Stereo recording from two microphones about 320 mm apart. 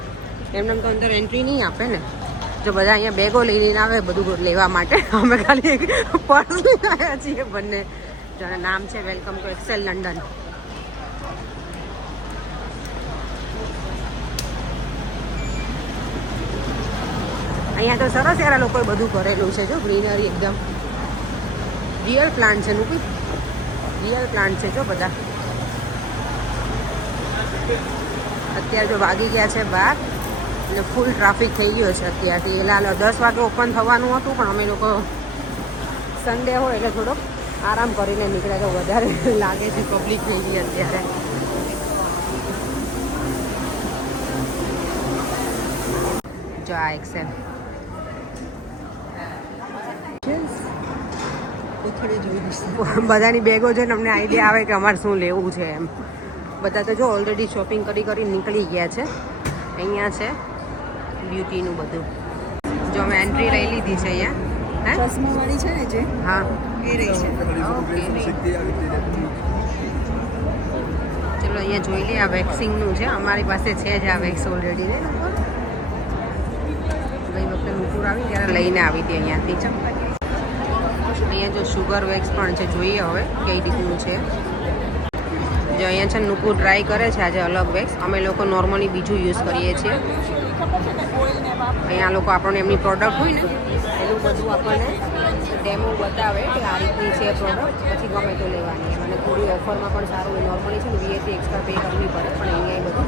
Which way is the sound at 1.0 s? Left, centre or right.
Centre.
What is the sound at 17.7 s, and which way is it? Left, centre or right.
Speech, centre.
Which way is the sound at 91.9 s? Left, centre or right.
Centre.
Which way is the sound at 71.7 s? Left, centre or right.
Centre.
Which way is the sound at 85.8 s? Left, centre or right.
Centre.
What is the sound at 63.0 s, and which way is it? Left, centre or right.
Speech, centre.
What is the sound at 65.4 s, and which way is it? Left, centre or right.
Speech, right.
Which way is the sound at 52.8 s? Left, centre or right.
Centre.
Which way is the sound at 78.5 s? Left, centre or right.
Centre.